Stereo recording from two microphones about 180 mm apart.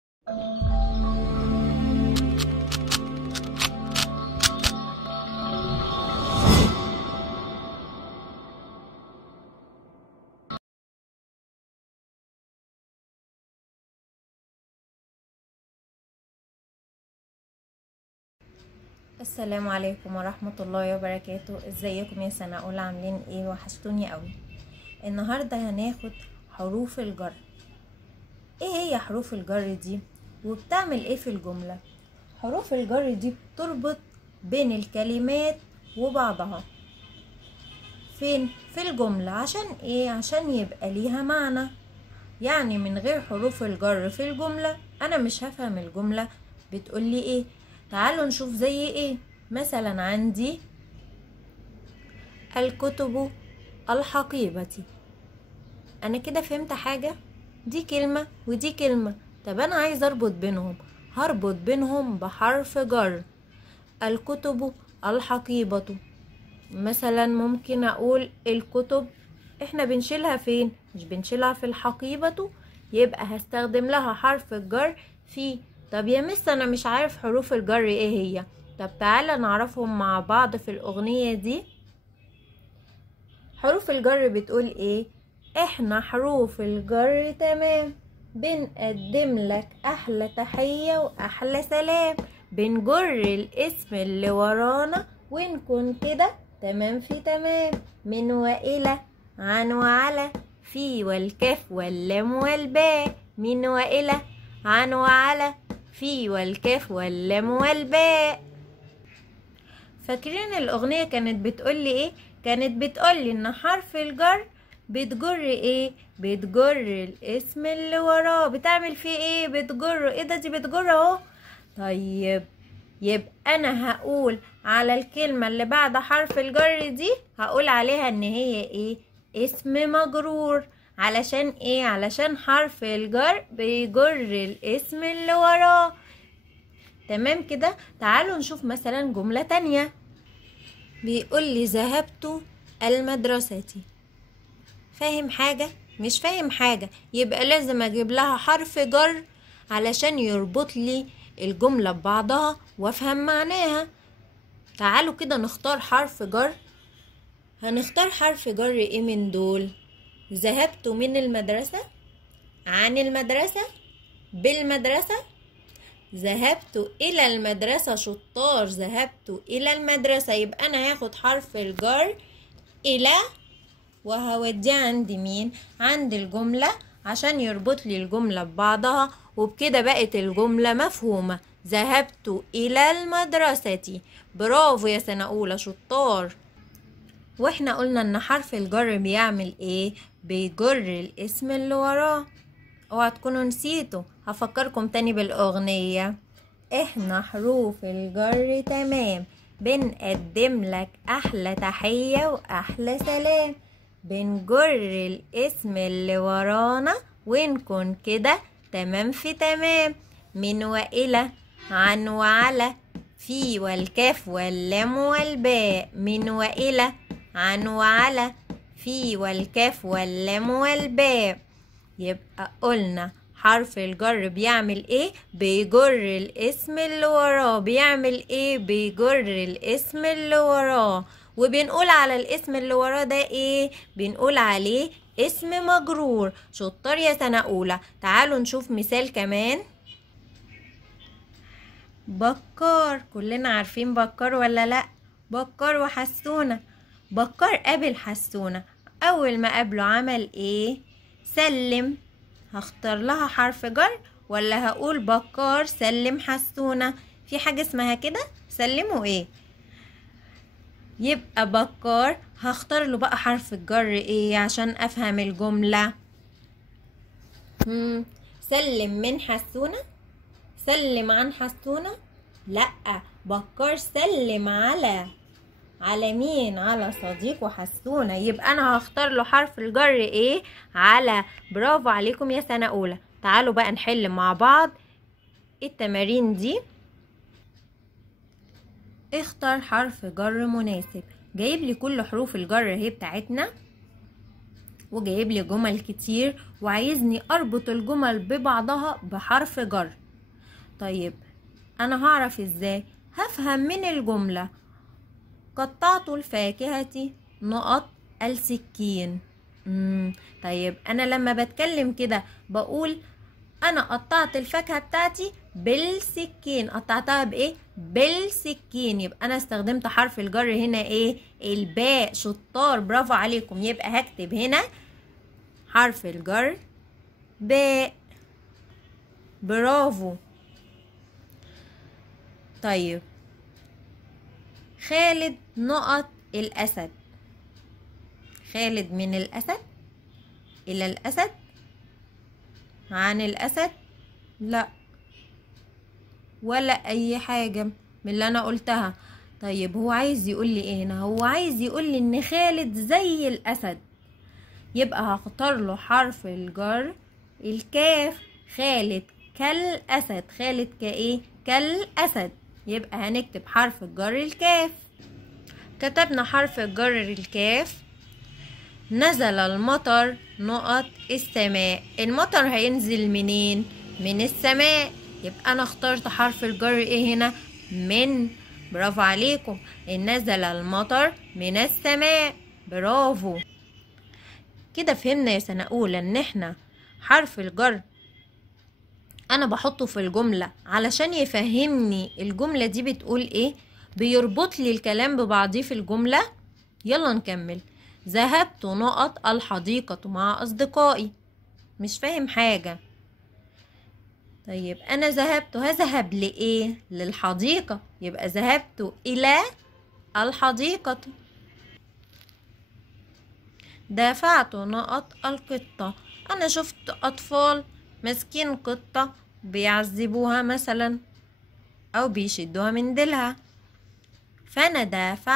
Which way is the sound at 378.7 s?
5° right (ahead or behind).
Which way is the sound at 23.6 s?
10° right (ahead or behind).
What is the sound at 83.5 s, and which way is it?
A woman's voice, 20° right (ahead or behind).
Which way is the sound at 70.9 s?
10° right (ahead or behind).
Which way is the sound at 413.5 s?
Centre (ahead or behind).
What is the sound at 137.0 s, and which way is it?
A woman's voice, 5° left (ahead or behind).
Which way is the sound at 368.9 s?
5° right (ahead or behind).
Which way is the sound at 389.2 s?
Centre (ahead or behind).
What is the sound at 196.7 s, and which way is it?
A woman's voice, 15° right (ahead or behind).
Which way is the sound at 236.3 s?
Centre (ahead or behind).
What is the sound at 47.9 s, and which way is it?
A woman's voice, 10° right (ahead or behind).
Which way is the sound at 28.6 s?
10° right (ahead or behind).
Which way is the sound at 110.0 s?
5° left (ahead or behind).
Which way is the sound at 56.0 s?
5° right (ahead or behind).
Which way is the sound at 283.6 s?
5° left (ahead or behind).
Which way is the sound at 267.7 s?
25° right (ahead or behind).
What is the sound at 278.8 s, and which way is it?
A woman's voice, 5° left (ahead or behind).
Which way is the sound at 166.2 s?
45° right (ahead or behind).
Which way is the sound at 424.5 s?
5° right (ahead or behind).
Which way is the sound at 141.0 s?
5° left (ahead or behind).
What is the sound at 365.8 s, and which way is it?
A woman's voice, 5° right (ahead or behind).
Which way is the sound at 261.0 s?
Centre (ahead or behind).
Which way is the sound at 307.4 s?
5° right (ahead or behind).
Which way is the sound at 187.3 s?
Centre (ahead or behind).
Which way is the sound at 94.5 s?
15° right (ahead or behind).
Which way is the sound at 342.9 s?
5° right (ahead or behind).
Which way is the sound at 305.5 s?
5° right (ahead or behind).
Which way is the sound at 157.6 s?
40° right (ahead or behind).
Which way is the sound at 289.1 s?
5° right (ahead or behind).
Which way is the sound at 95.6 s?
25° right (ahead or behind).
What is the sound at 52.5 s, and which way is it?
A woman's voice, 5° right (ahead or behind).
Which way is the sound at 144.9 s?
Centre (ahead or behind).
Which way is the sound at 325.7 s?
Centre (ahead or behind).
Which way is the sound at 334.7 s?
5° right (ahead or behind).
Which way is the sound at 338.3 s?
5° right (ahead or behind).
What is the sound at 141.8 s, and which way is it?
A woman's voice, 5° left (ahead or behind).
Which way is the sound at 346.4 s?
5° right (ahead or behind).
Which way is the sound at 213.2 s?
5° right (ahead or behind).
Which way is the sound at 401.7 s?
Centre (ahead or behind).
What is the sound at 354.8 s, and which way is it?
Speech, 10° right (ahead or behind).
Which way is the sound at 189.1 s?
5° right (ahead or behind).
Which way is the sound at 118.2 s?
5° left (ahead or behind).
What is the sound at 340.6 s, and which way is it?
A woman's voice, centre (ahead or behind).